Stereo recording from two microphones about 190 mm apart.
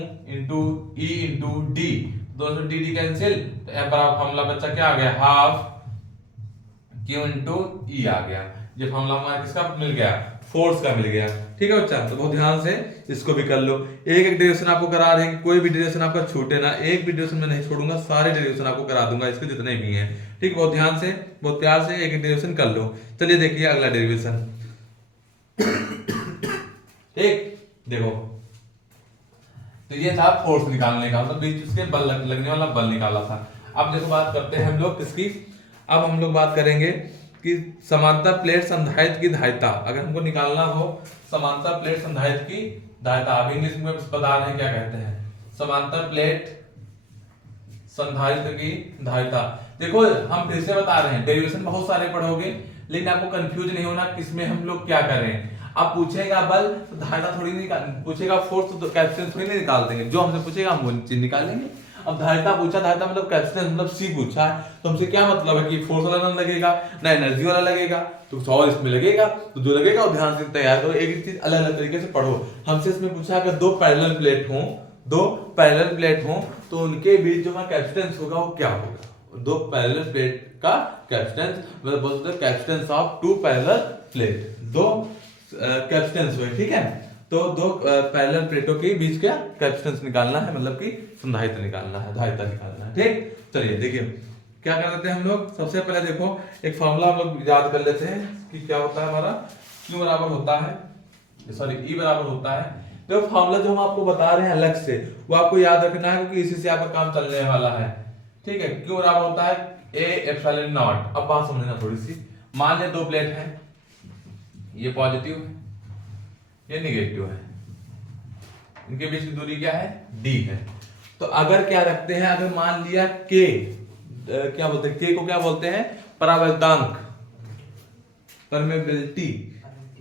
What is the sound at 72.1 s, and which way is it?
Speech, 30° left (ahead or behind).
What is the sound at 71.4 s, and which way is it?
Speech, 15° left (ahead or behind).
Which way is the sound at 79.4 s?
25° right (ahead or behind).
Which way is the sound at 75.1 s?
15° left (ahead or behind).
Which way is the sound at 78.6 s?
15° right (ahead or behind).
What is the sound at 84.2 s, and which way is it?
Speech, 30° left (ahead or behind).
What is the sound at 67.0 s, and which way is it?
Speech, centre (ahead or behind).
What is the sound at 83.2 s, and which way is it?
Speech, 5° left (ahead or behind).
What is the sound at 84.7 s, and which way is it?
Speech, 45° left (ahead or behind).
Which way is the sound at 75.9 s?
Centre (ahead or behind).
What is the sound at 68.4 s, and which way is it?
A man's voice, 25° right (ahead or behind).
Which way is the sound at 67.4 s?
15° right (ahead or behind).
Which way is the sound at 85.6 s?
55° left (ahead or behind).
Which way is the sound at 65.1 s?
30° left (ahead or behind).